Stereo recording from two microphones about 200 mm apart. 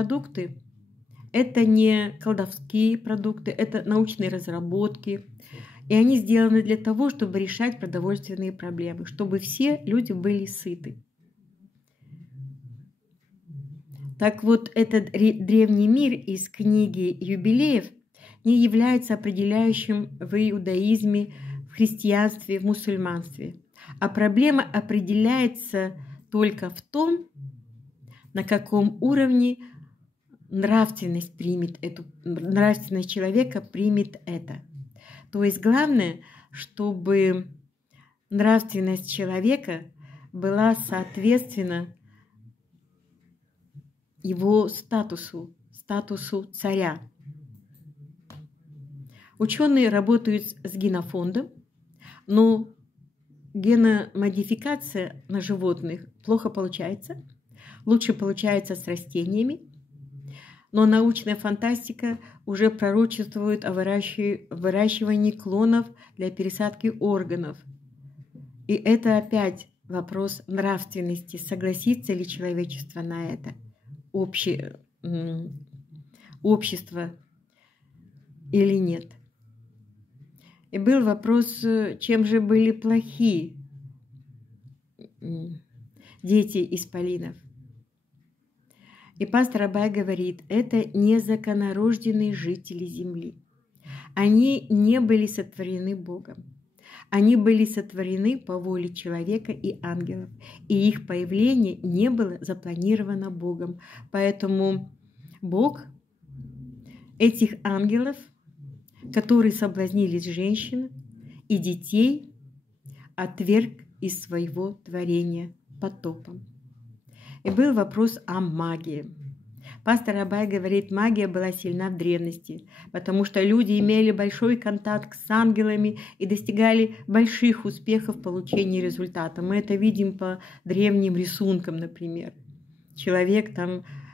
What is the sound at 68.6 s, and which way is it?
Speech, 5° right (ahead or behind).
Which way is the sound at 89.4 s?
5° right (ahead or behind).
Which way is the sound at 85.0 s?
10° right (ahead or behind).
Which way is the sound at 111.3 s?
10° right (ahead or behind).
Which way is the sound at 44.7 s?
10° right (ahead or behind).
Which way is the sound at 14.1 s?
10° right (ahead or behind).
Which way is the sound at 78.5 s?
5° right (ahead or behind).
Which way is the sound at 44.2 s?
10° right (ahead or behind).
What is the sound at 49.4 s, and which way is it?
A woman's voice, 10° right (ahead or behind).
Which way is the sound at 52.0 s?
5° right (ahead or behind).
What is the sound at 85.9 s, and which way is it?
Speech, 5° right (ahead or behind).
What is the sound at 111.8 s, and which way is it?
A woman's voice, 10° right (ahead or behind).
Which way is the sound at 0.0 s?
10° right (ahead or behind).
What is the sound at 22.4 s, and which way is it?
A woman's voice, 10° right (ahead or behind).